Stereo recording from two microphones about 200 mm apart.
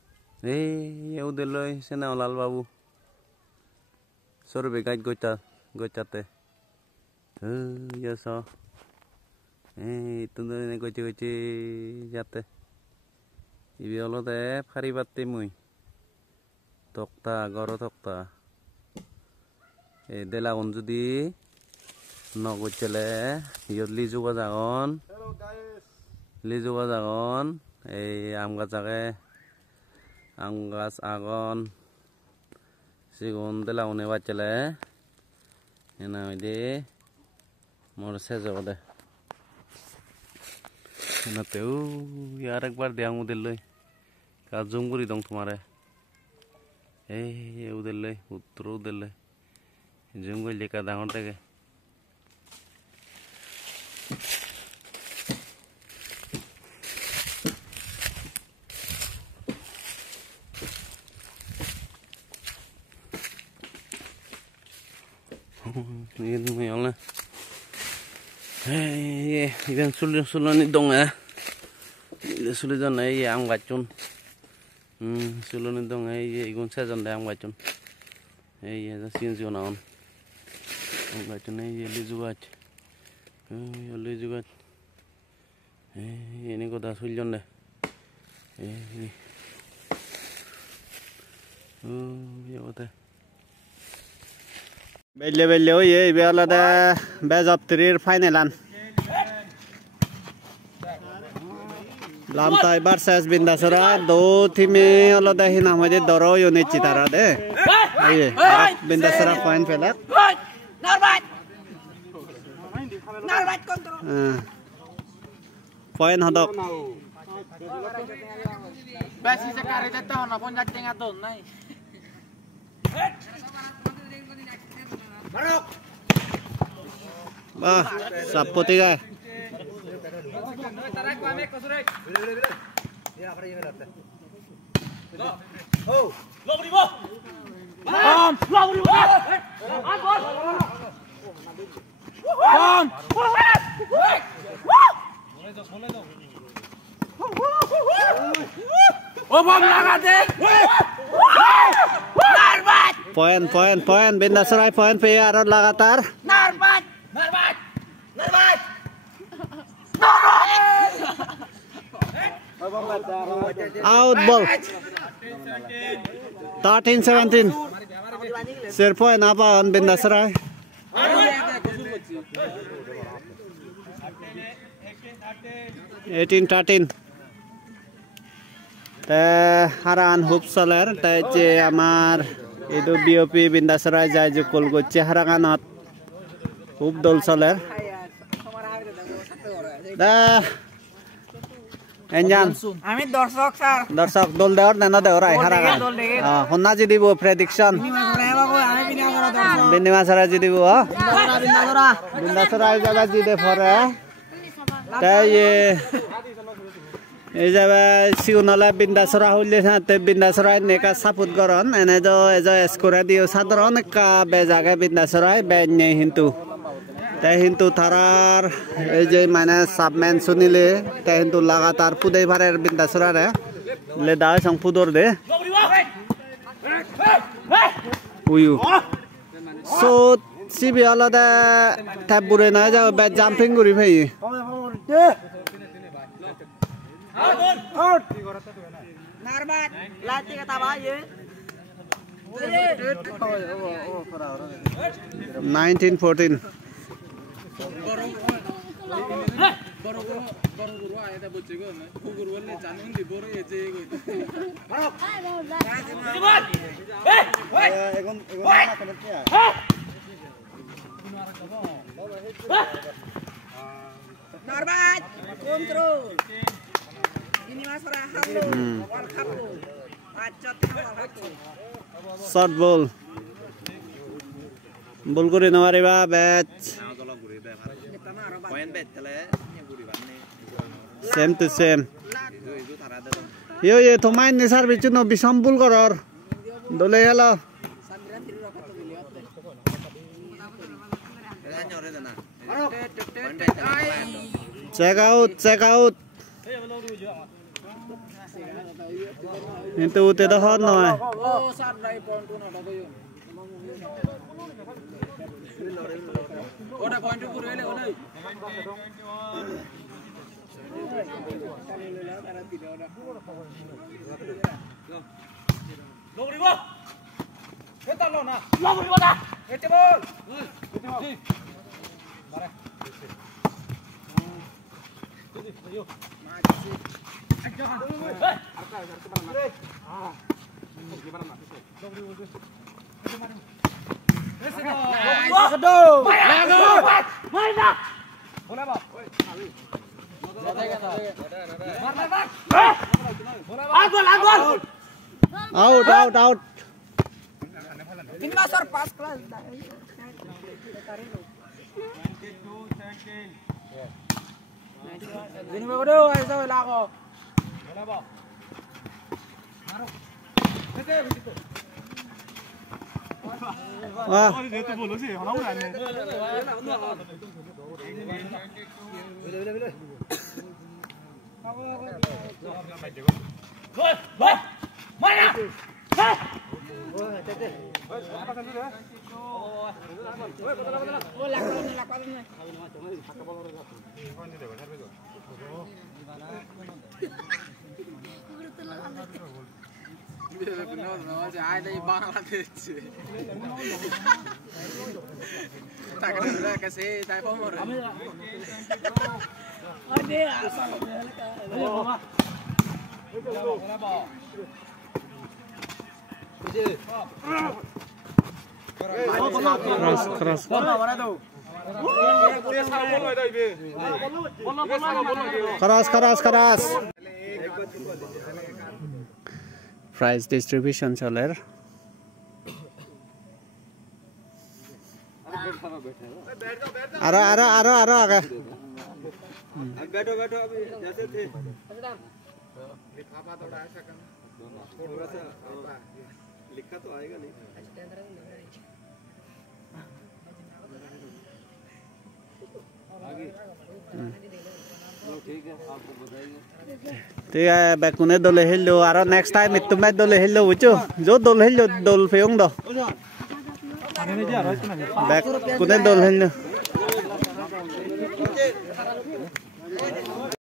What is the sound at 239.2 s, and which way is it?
Speech, 40° right (ahead or behind).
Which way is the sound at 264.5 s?
45° right (ahead or behind).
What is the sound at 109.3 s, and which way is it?
Speech, 40° right (ahead or behind).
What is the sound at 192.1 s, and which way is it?
Speech, 15° right (ahead or behind).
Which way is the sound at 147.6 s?
35° left (ahead or behind).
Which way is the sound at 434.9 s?
55° left (ahead or behind).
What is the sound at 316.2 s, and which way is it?
Speech, 45° left (ahead or behind).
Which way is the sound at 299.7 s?
40° right (ahead or behind).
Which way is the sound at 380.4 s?
65° left (ahead or behind).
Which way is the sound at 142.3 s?
25° left (ahead or behind).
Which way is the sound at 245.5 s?
45° right (ahead or behind).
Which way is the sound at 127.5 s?
40° right (ahead or behind).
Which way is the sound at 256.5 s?
60° left (ahead or behind).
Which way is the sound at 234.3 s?
20° right (ahead or behind).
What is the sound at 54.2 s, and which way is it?
Crumpling, 35° right (ahead or behind).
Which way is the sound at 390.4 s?
50° right (ahead or behind).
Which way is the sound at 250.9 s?
55° right (ahead or behind).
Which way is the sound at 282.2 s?
60° right (ahead or behind).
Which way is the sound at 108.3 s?
Centre (ahead or behind).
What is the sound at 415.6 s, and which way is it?
A man's voice, 35° right (ahead or behind).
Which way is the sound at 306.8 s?
45° right (ahead or behind).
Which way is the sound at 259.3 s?
25° left (ahead or behind).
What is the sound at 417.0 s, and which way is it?
Snake, 60° left (ahead or behind).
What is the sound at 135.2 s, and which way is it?
Speech, 60° left (ahead or behind).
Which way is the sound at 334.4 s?
45° left (ahead or behind).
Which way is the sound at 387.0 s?
60° right (ahead or behind).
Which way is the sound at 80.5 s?
50° right (ahead or behind).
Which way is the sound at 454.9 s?
25° right (ahead or behind).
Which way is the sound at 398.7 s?
35° right (ahead or behind).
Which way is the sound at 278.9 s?
75° right (ahead or behind).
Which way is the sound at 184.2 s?
20° right (ahead or behind).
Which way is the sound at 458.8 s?
40° right (ahead or behind).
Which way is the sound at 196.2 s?
20° right (ahead or behind).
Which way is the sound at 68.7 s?
Centre (ahead or behind).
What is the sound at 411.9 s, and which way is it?
Speech, 30° right (ahead or behind).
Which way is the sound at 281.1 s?
35° right (ahead or behind).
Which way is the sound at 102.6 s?
40° right (ahead or behind).